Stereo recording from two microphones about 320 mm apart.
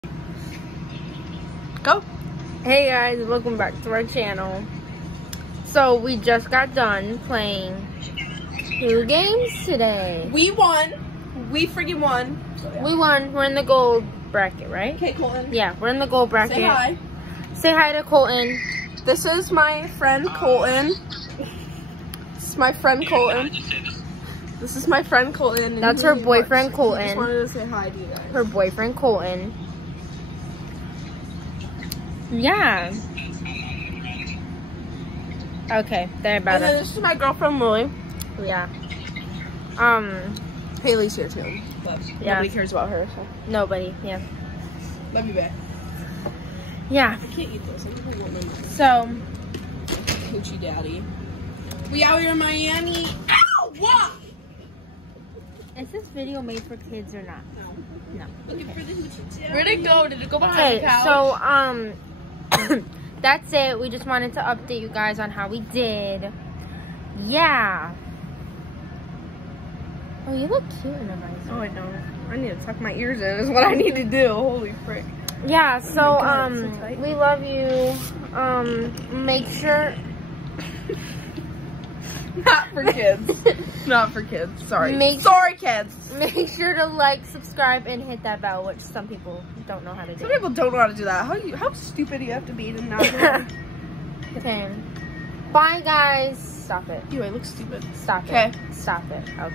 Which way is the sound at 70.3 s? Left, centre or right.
Centre.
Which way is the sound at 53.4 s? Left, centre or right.
Centre.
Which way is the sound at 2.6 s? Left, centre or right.
Centre.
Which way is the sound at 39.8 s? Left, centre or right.
Centre.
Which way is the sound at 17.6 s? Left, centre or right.
Centre.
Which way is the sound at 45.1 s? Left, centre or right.
Left.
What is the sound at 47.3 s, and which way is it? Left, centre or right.
Speech, centre.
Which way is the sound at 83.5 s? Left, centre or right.
Centre.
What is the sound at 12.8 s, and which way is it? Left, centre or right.
Speech, centre.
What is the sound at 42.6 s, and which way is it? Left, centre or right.
Speech, left.